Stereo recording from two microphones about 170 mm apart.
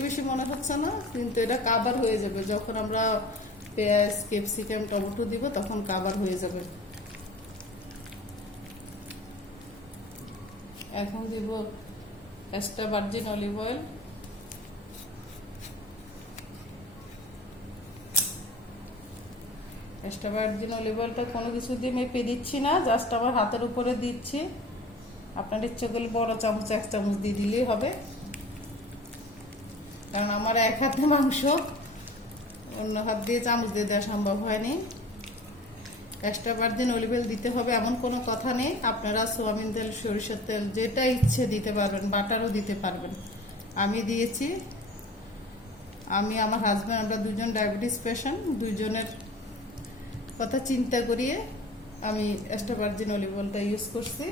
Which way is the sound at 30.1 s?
35° left (ahead or behind).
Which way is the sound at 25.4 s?
35° left (ahead or behind).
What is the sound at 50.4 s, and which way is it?
A woman's voice, 45° left (ahead or behind).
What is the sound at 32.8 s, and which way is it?
A woman's voice, 45° left (ahead or behind).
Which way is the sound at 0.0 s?
45° left (ahead or behind).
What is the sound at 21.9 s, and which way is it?
A woman's voice, 30° left (ahead or behind).